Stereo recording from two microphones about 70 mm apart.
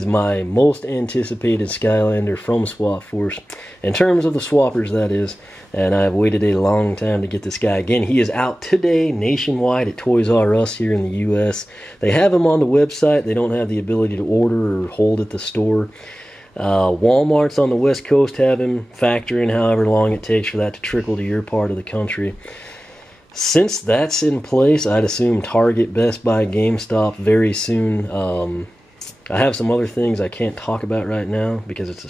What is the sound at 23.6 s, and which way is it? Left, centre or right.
Speech, centre.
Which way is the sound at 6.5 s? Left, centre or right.
Centre.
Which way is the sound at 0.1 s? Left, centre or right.
Left.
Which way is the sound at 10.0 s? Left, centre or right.
Left.